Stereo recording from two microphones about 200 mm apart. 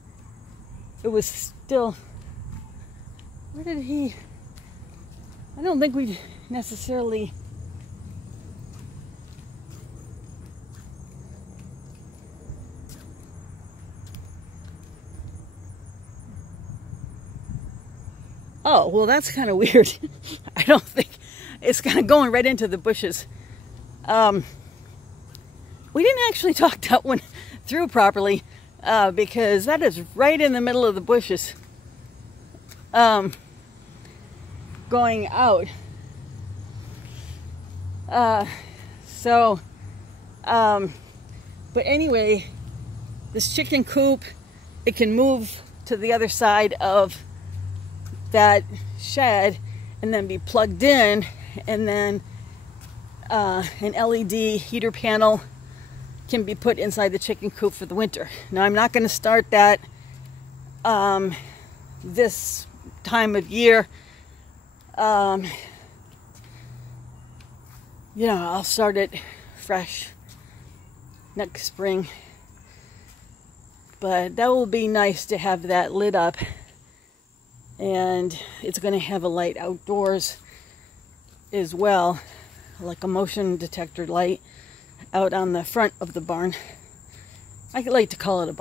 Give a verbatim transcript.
it was still, where did he, I don't think we necessarily, oh, well, that's kind of weird. I don't think, it's kind of going right into the bushes. Um, we didn't actually talk that one through properly, uh, because that is right in the middle of the bushes, um, going out. Uh, so, um, but anyway, this chicken coop, it can move to the other side of that shed and then be plugged in, and then uh, an L E D heater panel can be put inside the chicken coop for the winter. Now, I'm not going to start that um, this time of year. Um, you know, I'll start it fresh next spring. But that will be nice to have that lit up. And it's going to have a light outdoors as well, like a motion detector light out on the front of the barn. I like to call it a barn.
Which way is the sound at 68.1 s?
10° left (ahead or behind).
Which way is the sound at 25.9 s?
5° left (ahead or behind).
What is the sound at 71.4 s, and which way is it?
Speech, 10° left (ahead or behind).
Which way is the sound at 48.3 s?
15° left (ahead or behind).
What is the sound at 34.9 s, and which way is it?
Speech, 25° right (ahead or behind).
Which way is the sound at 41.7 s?
55° right (ahead or behind).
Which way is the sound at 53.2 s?
20° left (ahead or behind).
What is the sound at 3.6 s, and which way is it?
Speech, 10° right (ahead or behind).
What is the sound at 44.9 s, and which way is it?
Speech, 45° right (ahead or behind).